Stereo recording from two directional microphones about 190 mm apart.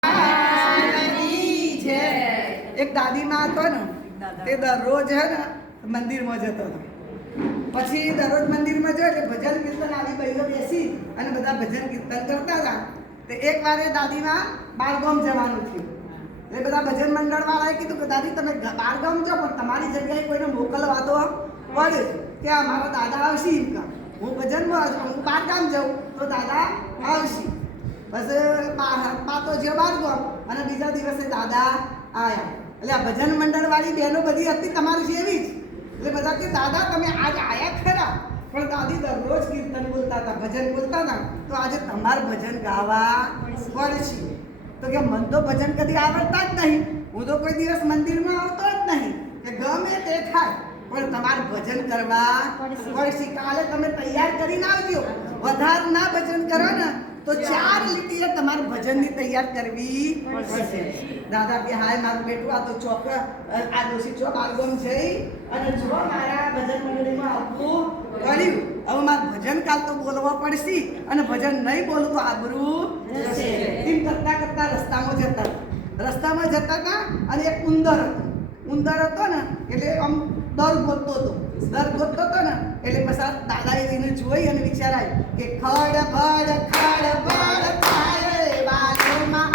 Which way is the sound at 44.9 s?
15° right (ahead or behind).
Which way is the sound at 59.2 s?
Centre (ahead or behind).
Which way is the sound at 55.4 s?
15° right (ahead or behind).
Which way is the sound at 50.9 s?
20° right (ahead or behind).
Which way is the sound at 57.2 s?
20° right (ahead or behind).